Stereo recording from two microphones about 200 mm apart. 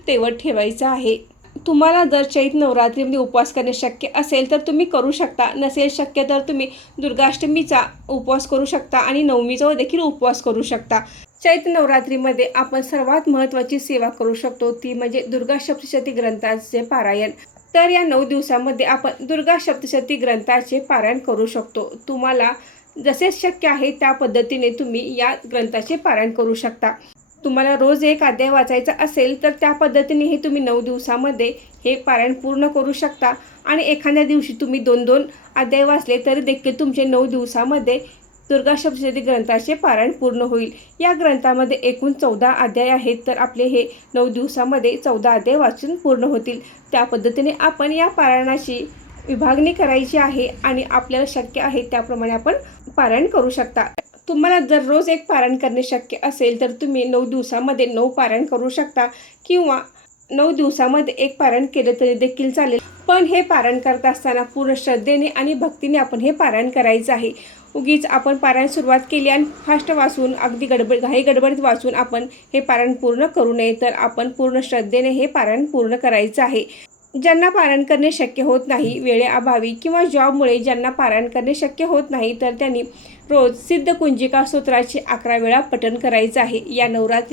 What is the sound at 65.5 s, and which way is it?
A woman's voice, 35° left (ahead or behind).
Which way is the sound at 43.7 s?
40° left (ahead or behind).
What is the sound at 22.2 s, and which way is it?
A woman's voice, 45° left (ahead or behind).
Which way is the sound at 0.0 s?
35° left (ahead or behind).